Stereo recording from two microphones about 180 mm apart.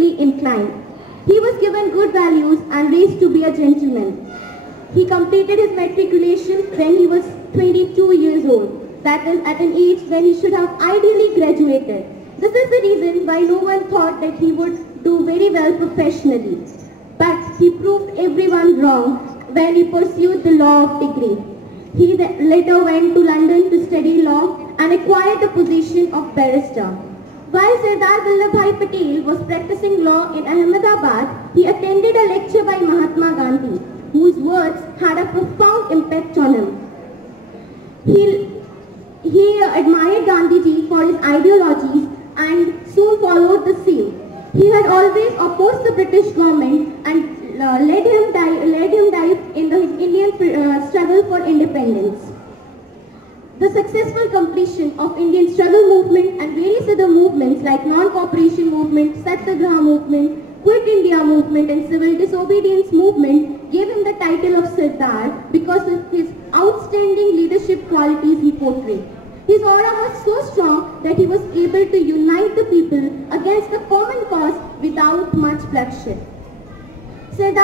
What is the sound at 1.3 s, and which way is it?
A woman's voice, 65° right (ahead or behind).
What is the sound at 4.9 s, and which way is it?
A woman's voice, 65° right (ahead or behind).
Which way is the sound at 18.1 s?
65° right (ahead or behind).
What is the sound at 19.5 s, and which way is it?
A woman's voice, 65° right (ahead or behind).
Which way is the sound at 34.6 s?
70° right (ahead or behind).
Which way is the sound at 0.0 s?
65° right (ahead or behind).